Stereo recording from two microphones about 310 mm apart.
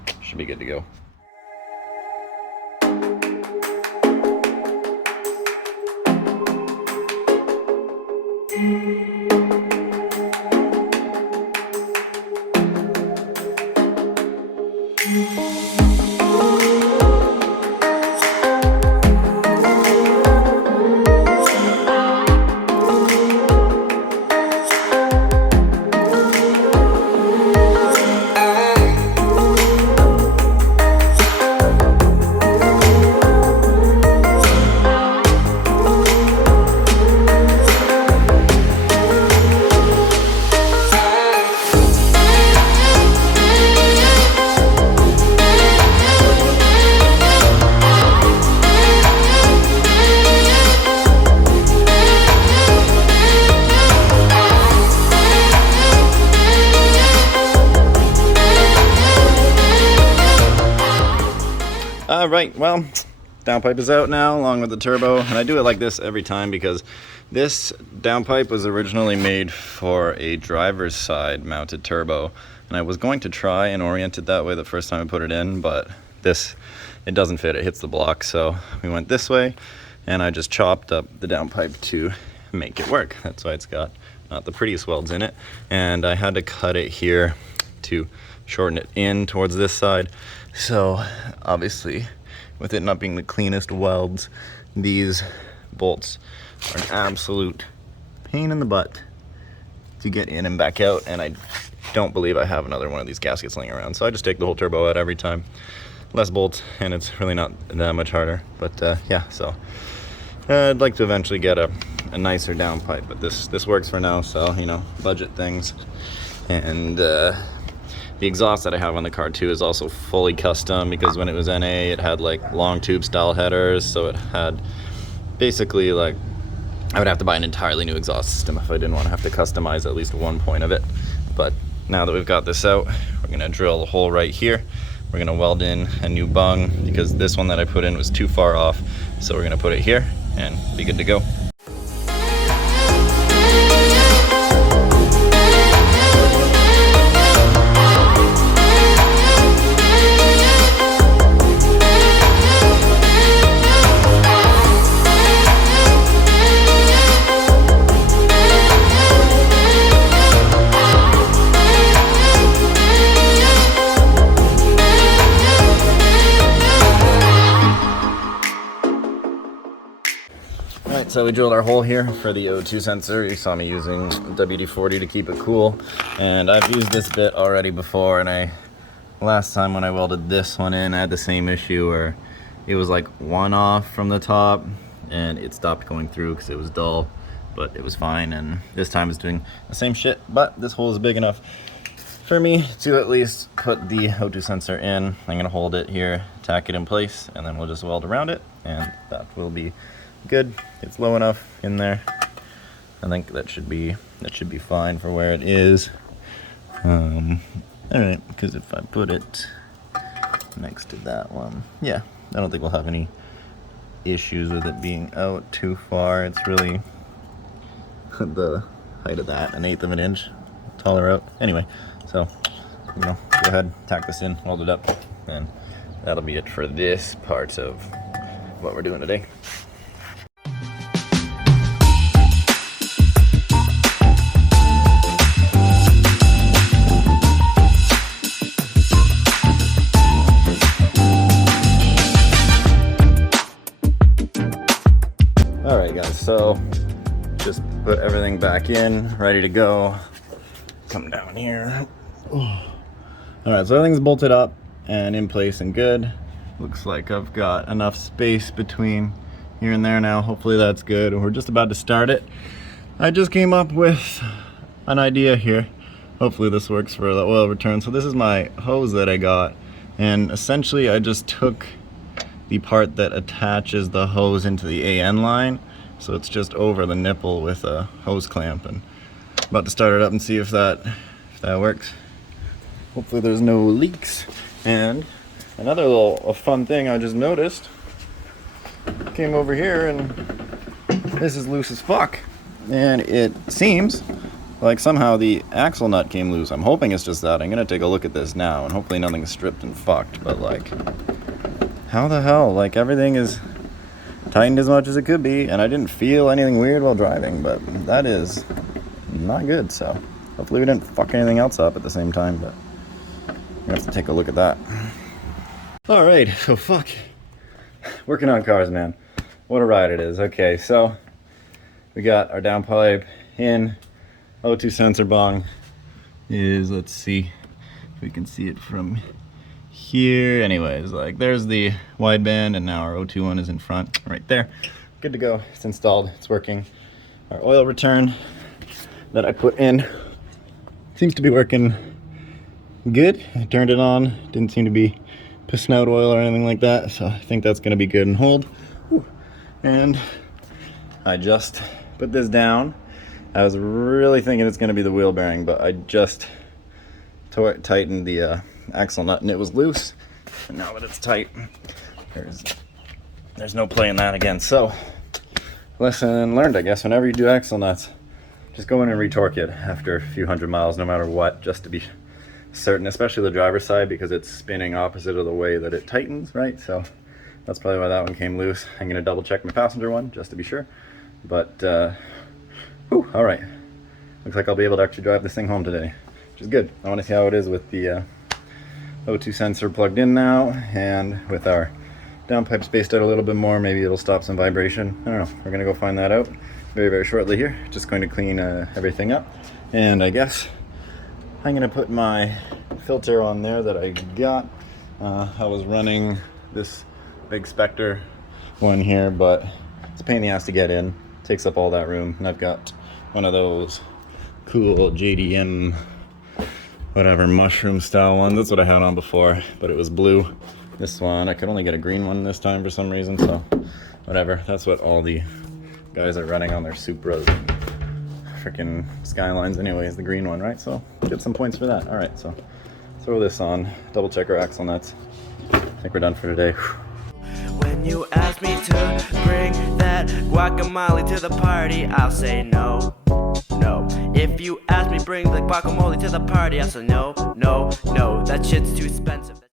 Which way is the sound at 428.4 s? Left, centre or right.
Centre.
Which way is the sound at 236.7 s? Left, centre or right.
Centre.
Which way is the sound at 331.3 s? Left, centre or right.
Centre.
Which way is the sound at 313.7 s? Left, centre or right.
Centre.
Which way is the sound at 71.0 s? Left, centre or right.
Centre.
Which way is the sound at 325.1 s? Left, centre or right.
Centre.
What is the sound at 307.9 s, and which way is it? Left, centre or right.
Speech, centre.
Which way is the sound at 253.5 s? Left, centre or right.
Centre.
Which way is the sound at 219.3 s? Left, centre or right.
Centre.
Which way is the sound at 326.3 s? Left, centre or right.
Centre.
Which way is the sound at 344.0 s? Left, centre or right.
Left.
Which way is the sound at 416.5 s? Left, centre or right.
Left.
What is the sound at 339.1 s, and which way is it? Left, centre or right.
Speech, centre.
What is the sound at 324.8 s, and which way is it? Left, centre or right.
Speech, left.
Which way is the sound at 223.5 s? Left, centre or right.
Centre.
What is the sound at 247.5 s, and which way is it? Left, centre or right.
Speech, centre.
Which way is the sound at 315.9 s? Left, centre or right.
Left.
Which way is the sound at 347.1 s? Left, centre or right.
Centre.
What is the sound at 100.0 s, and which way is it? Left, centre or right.
Speech, centre.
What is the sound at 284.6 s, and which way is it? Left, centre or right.
Speech, centre.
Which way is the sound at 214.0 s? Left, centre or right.
Centre.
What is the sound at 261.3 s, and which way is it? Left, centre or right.
Speech, centre.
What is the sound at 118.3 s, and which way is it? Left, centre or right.
Speech, centre.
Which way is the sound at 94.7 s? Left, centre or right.
Centre.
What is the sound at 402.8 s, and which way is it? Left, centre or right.
Speech, centre.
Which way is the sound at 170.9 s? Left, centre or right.
Centre.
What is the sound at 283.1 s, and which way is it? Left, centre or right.
Speech, centre.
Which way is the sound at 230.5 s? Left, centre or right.
Centre.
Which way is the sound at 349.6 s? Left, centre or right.
Left.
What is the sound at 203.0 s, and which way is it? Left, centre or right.
Speech, centre.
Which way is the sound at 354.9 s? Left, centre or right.
Centre.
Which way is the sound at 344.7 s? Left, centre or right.
Right.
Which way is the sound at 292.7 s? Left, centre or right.
Centre.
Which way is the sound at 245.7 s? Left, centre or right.
Centre.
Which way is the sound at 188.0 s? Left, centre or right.
Centre.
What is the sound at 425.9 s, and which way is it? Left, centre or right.
Speech, centre.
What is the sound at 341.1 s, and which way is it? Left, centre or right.
Speech, centre.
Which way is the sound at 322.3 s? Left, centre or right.
Centre.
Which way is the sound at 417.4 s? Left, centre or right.
Centre.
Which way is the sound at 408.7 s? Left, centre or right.
Left.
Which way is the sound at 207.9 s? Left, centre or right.
Centre.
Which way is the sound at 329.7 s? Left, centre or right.
Centre.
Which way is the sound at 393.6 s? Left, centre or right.
Centre.